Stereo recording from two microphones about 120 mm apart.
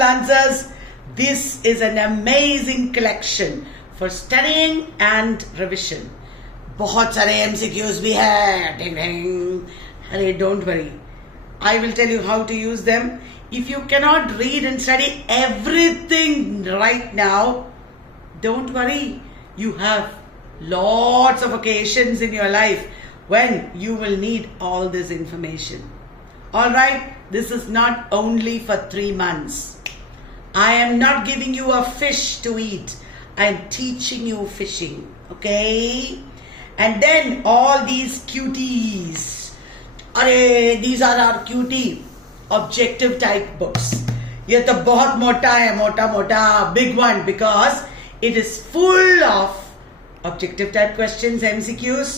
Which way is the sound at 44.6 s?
45° right (ahead or behind).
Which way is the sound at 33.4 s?
40° right (ahead or behind).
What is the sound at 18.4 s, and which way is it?
Speech, 40° right (ahead or behind).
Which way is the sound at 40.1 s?
45° right (ahead or behind).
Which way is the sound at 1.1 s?
40° right (ahead or behind).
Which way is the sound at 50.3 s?
40° right (ahead or behind).